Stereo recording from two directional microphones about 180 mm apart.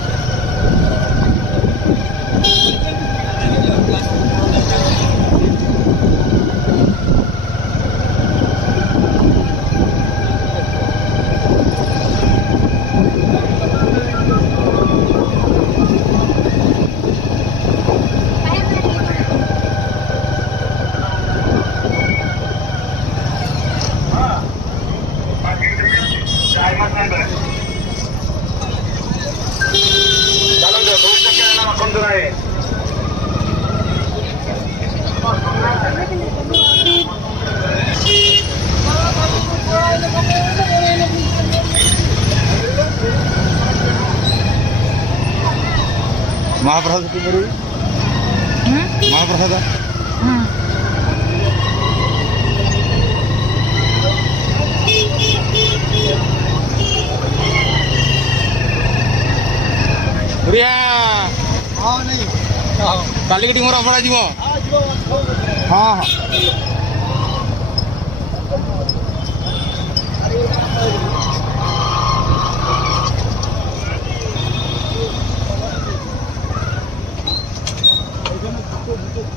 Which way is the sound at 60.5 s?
35° right (ahead or behind).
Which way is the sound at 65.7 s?
40° right (ahead or behind).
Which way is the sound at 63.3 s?
30° right (ahead or behind).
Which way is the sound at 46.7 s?
45° right (ahead or behind).